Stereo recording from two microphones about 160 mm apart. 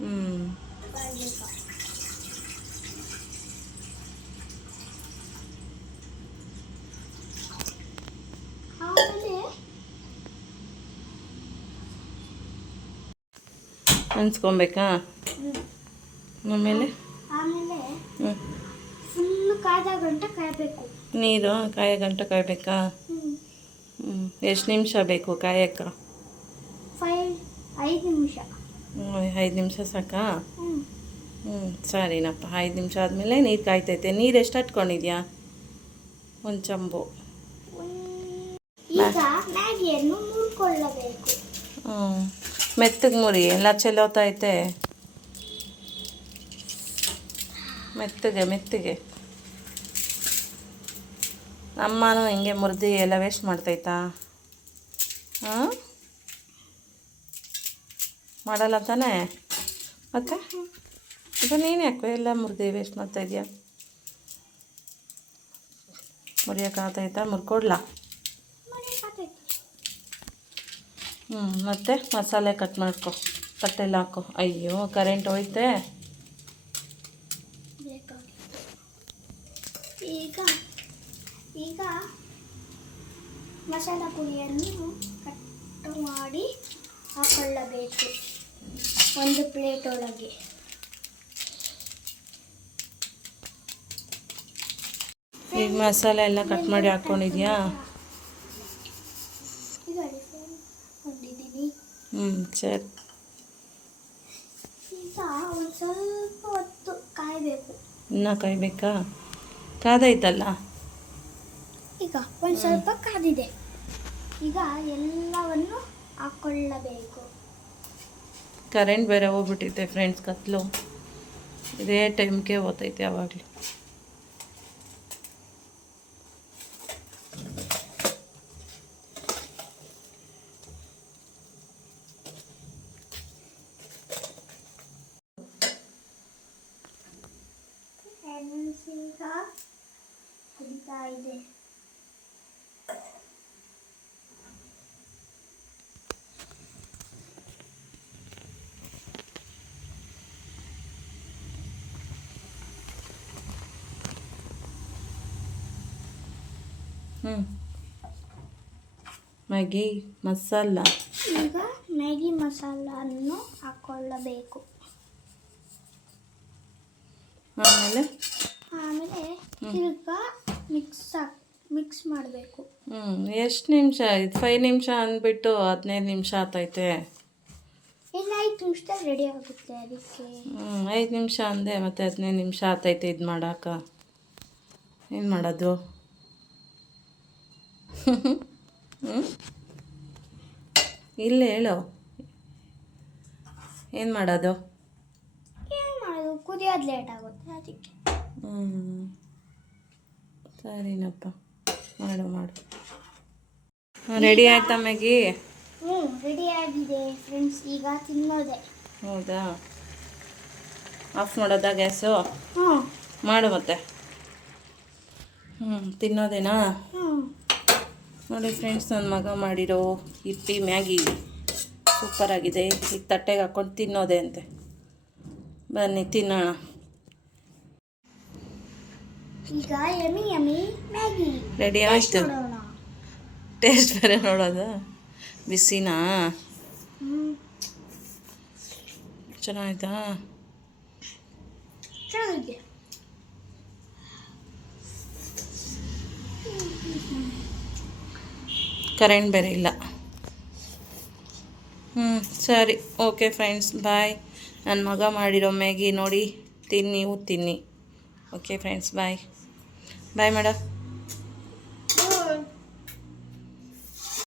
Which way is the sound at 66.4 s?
Centre (ahead or behind).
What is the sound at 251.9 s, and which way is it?
A woman's voice, 5° right (ahead or behind).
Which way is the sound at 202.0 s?
15° right (ahead or behind).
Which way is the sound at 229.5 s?
5° left (ahead or behind).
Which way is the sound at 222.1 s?
Centre (ahead or behind).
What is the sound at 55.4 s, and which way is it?
A woman's voice, centre (ahead or behind).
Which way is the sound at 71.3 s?
5° left (ahead or behind).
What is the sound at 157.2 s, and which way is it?
Speech, 10° right (ahead or behind).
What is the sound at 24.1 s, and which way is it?
A woman's voice, 5° left (ahead or behind).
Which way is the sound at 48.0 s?
5° left (ahead or behind).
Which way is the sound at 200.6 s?
20° right (ahead or behind).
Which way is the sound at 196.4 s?
10° left (ahead or behind).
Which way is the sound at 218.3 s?
5° right (ahead or behind).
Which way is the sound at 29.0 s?
5° left (ahead or behind).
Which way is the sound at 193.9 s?
Centre (ahead or behind).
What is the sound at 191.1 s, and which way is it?
Speech, 10° right (ahead or behind).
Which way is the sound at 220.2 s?
5° right (ahead or behind).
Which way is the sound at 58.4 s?
5° left (ahead or behind).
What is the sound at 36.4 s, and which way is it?
A woman's voice, centre (ahead or behind).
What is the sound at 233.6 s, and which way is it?
A child's voice, 10° left (ahead or behind).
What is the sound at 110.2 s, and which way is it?
Speech, 5° left (ahead or behind).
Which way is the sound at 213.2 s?
Centre (ahead or behind).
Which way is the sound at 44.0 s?
5° left (ahead or behind).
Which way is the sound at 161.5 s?
40° right (ahead or behind).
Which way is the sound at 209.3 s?
10° right (ahead or behind).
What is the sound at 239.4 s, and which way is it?
Speech, 5° left (ahead or behind).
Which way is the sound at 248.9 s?
Centre (ahead or behind).